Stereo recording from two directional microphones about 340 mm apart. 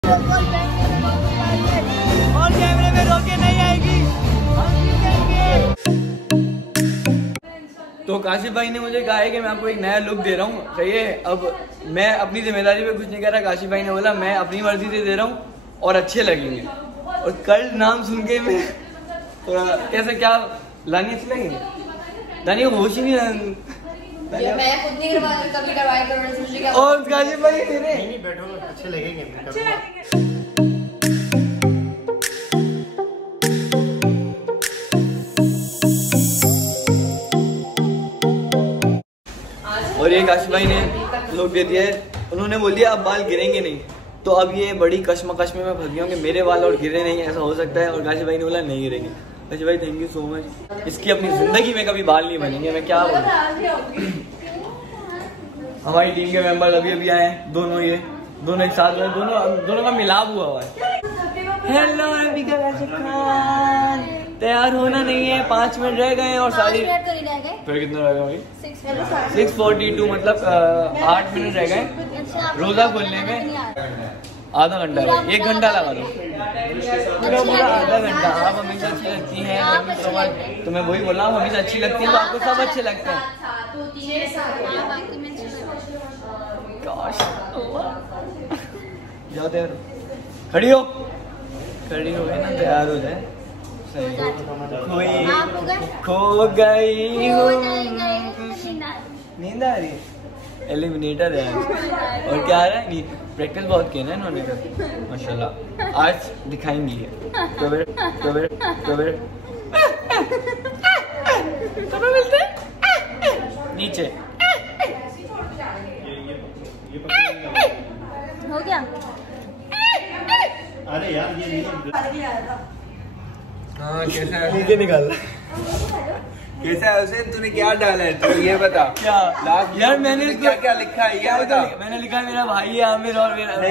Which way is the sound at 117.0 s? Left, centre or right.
Centre.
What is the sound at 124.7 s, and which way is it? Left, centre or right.
A man's voice, centre.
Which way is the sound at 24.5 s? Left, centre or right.
Centre.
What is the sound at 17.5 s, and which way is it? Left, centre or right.
A man's voice, centre.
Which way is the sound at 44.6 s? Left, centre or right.
Centre.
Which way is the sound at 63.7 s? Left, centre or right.
Centre.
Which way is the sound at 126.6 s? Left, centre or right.
Centre.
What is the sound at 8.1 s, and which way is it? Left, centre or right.
A man's voice, centre.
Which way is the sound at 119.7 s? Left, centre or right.
Centre.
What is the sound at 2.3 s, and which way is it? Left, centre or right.
Music, centre.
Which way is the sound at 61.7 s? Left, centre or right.
Centre.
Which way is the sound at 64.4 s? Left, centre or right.
Centre.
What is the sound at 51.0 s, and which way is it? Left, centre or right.
A man's voice, centre.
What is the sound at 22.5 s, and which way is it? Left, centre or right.
A man's voice, centre.